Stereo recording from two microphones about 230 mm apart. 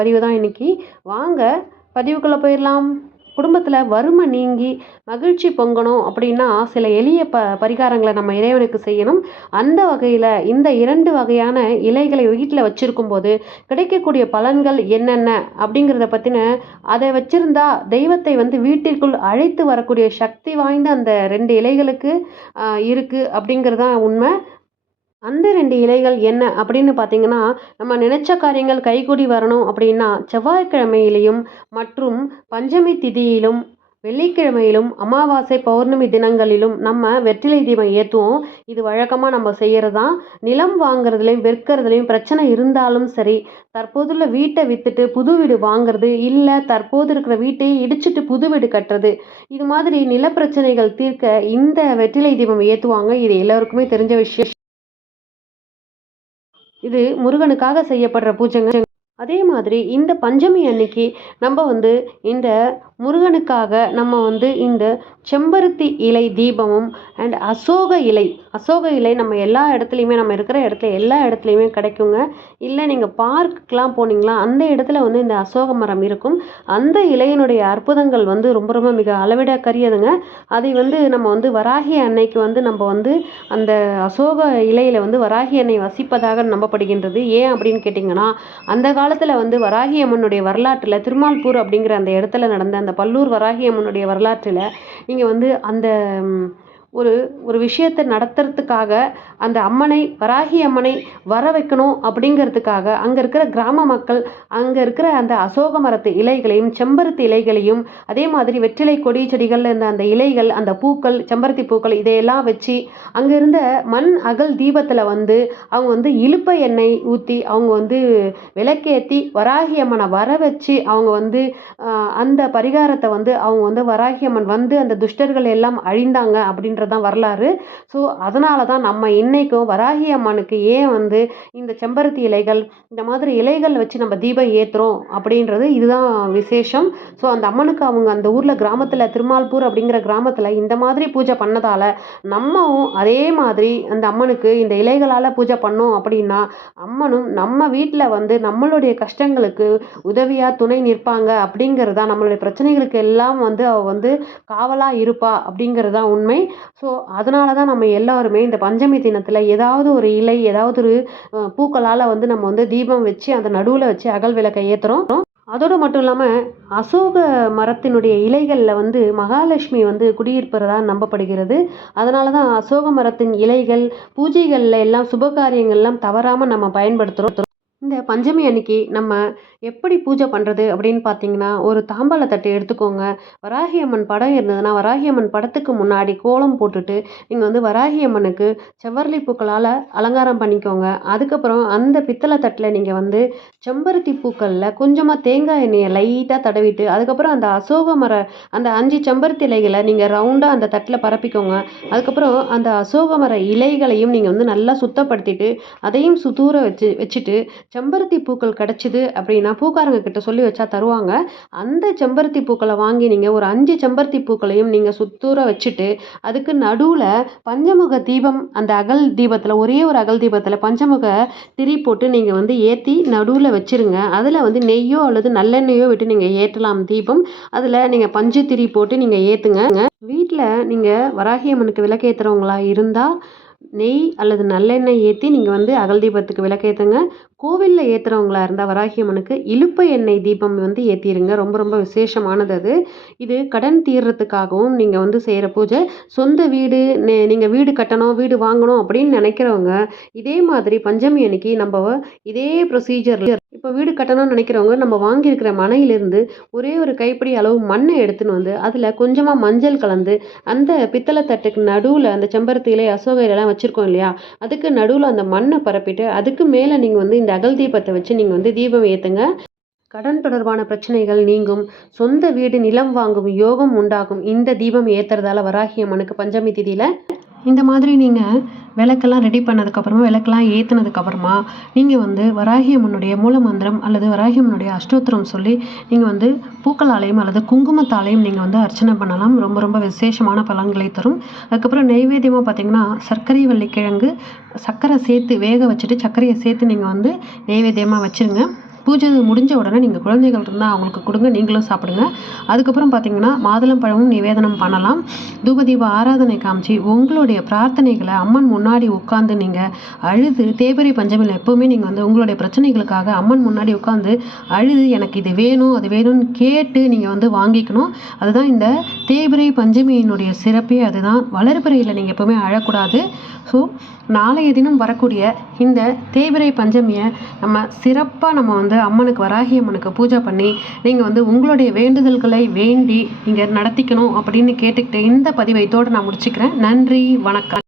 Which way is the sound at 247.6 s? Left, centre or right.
Centre.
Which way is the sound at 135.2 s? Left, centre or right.
Centre.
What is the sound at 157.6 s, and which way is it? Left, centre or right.
A woman's voice, centre.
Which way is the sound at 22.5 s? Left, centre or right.
Centre.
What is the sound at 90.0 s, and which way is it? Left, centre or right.
A woman's voice, centre.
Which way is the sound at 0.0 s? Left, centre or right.
Centre.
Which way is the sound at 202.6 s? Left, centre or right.
Centre.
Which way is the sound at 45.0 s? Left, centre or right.
Centre.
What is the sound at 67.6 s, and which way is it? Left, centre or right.
Speech, centre.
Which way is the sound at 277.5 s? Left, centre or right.
Centre.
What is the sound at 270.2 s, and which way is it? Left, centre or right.
A woman's voice, centre.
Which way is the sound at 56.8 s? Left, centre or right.
Centre.